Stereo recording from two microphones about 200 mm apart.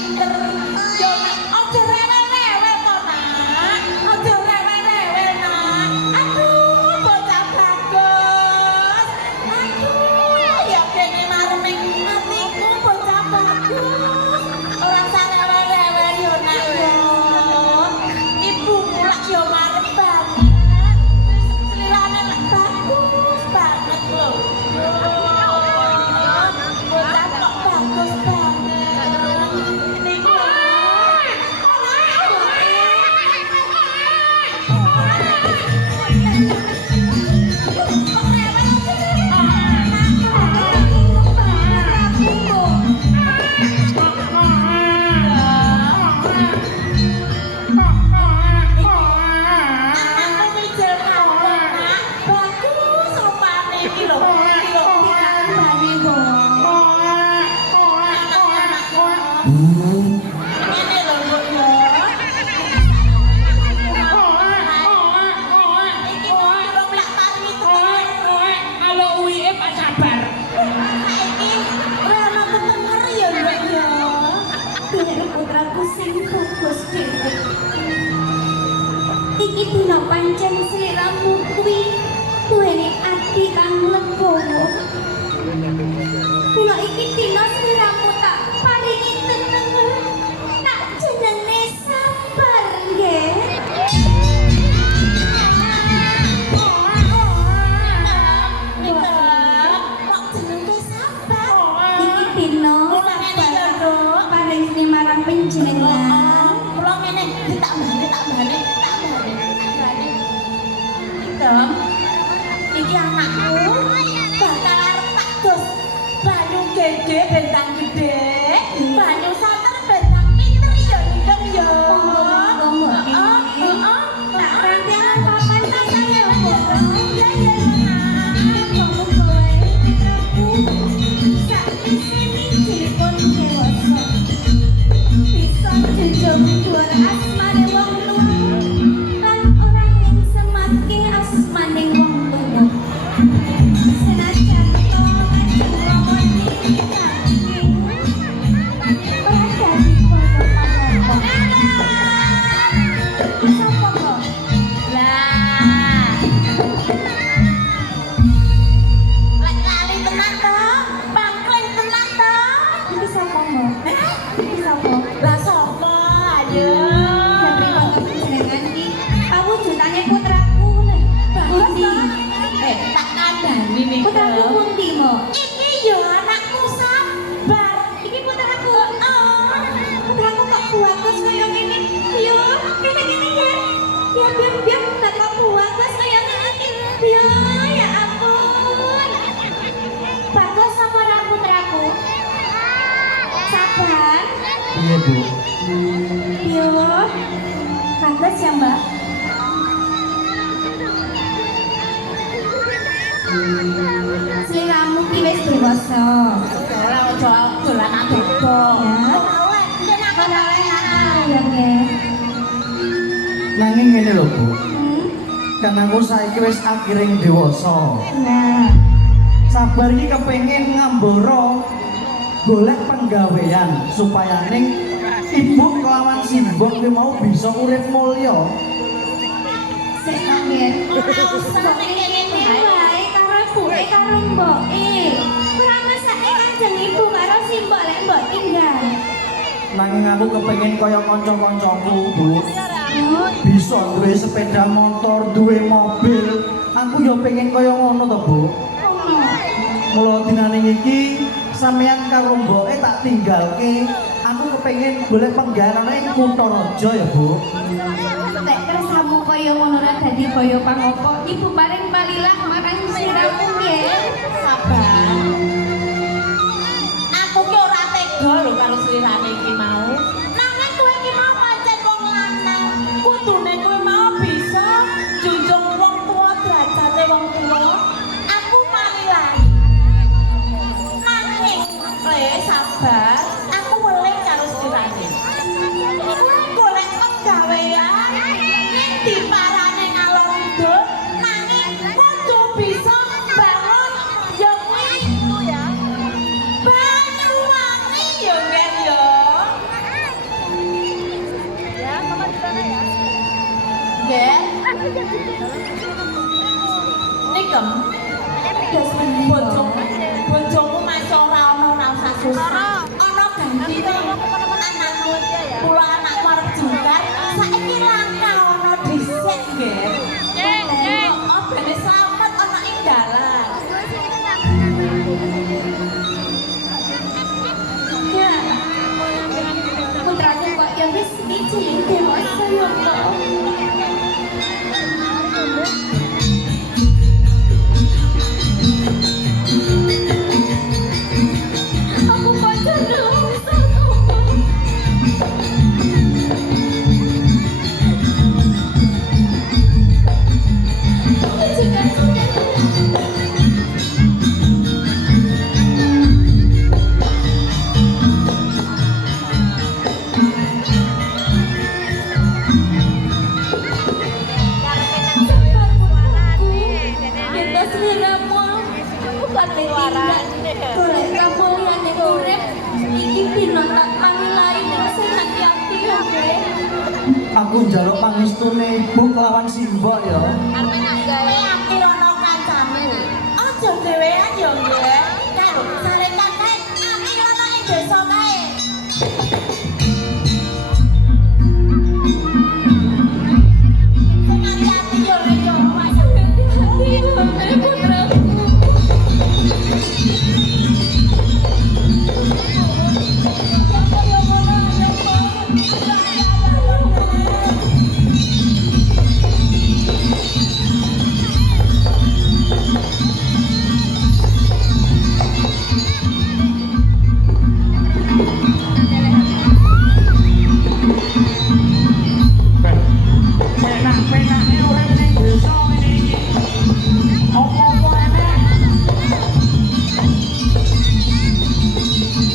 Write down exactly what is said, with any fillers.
Iki dina pancen sliramu kuwi duweni ati kang legowo. Dina iki dina sliramu tak paringi tenengan, tak jenenge sabar nggih. Kok jenenge sabar? Iki dina sabar paring marang panjenengan. Kula ngene tak bali tak bali. Iki anakku bakal arep tak dos banyu gede bentang gede, banyu santer bentang pinter ya ndem ya. Heeh, heeh. Tak rantian papan tak saya ya. Ya ya kamu kowe aku sak isine dipun dewasa. Bisa jujur dhuwur asmane wong tuwa. Putraku pundi mo? Iki yo anakku sabar. Iki putraku. Oh, putraku kok buatos kaya ngene. Yo, kene-kene ya. Ya biar-biar tak kok buatos kaya ngene. Yo, ya ampun. Bagus apa ra putraku? Sabar. Iya, Bu. Yo. Bagus ya, Mbak. Sliramu ki wis dewasa. Ora ojo dolanan beda. Ya. Ora oleh ya nggih. Nanging ngene lho, Bu. Hmm. Kan aku saiki wis akhiring dewasa. Nah. Sabar iki kepengin ngambara golek penggawean supaya ning ibu kelawan simbok ki mau bisa urip mulya. Sik nggih. Ora usah ngene wae karo ibuke karo mboke. Ora mesake kanjeng ibu karo simbok lek mbok tinggal. Nanging aku kepengin kaya kanca-kancaku, Bu. Bisa duwe sepeda motor, duwe mobil. Aku ya pengen kaya ngono to, Bu. Mula dinane iki sampeyan karo mboke tak tinggalke. Aku kepengin golek penggawean ing Kutaraja ya, Bu. Nek kersamu kaya ngono ra dadi kaya pangopo, Ibu paring palilah marang siramu nggih. Sabar. Aku ki ora tega lho karo slirane iki mau. Nanging kowe ki mau pancen wong lanang, kudune kowe mau bisa junjung wong tuwa derajate wong tuwa. Aku palilah. Nanging kowe sabar. Diparane ngalor ngidul nanging kudu bisa bangun ya kuwi itu ya Banyuwangi ya nggih ya ya mama di sana ya nggih nikem bojomu bojomu masih ora ono ora usah susah ono gantine anakmu kula anakku arep jungkar saiki langka ono dhisik nggih nggih oh ben slamet ana ing dalan ya putrane kok ya wis iki dewasa yo kok aku njaluk pangestune ibu kelawan simbok ya. Kowe akeh ana kancamu. Aja dhewean ya nggih. Karo sarekan kae akeh ana ing desa kae. Sing ati-ati yo nek yo masuk hati yo putraku.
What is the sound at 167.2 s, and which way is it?
Music, 55° left (ahead or behind).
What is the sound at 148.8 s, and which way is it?
Music, 50° left (ahead or behind).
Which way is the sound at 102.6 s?
55° left (ahead or behind).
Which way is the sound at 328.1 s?
55° left (ahead or behind).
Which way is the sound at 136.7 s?
55° left (ahead or behind).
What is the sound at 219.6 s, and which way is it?
Music, 55° left (ahead or behind).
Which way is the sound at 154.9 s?
55° left (ahead or behind).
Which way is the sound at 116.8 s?
55° left (ahead or behind).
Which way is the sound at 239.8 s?
55° left (ahead or behind).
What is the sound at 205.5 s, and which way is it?
Music, 55° left (ahead or behind).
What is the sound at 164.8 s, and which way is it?
Music, 55° left (ahead or behind).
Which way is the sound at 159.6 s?
55° left (ahead or behind).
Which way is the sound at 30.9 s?
55° left (ahead or behind).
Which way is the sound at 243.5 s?
55° left (ahead or behind).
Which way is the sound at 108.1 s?
55° left (ahead or behind).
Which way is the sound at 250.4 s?
50° left (ahead or behind).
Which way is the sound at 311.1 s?
55° left (ahead or behind).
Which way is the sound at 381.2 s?
55° left (ahead or behind).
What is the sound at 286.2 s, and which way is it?
Music, 55° left (ahead or behind).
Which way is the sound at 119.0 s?
55° left (ahead or behind).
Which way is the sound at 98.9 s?
55° left (ahead or behind).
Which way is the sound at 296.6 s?
55° left (ahead or behind).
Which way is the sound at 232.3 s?
55° left (ahead or behind).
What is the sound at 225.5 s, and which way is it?
Music, 55° left (ahead or behind).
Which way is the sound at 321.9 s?
55° left (ahead or behind).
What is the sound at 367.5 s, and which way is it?
Music, 55° left (ahead or behind).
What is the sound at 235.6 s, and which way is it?
Music, 50° left (ahead or behind).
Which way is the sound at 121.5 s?
55° left (ahead or behind).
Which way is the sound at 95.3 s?
50° left (ahead or behind).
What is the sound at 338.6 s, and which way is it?
Music, 55° left (ahead or behind).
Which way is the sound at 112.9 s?
55° left (ahead or behind).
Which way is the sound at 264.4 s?
55° left (ahead or behind).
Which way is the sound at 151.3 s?
55° left (ahead or behind).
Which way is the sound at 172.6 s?
55° left (ahead or behind).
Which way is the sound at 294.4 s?
55° left (ahead or behind).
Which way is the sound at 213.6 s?
60° left (ahead or behind).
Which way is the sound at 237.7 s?
50° left (ahead or behind).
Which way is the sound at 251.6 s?
50° left (ahead or behind).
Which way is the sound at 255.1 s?
50° left (ahead or behind).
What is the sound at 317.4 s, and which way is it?
Children playing, 55° left (ahead or behind).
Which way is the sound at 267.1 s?
55° left (ahead or behind).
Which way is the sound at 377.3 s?
50° left (ahead or behind).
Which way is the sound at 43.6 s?
55° left (ahead or behind).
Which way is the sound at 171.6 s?
55° left (ahead or behind).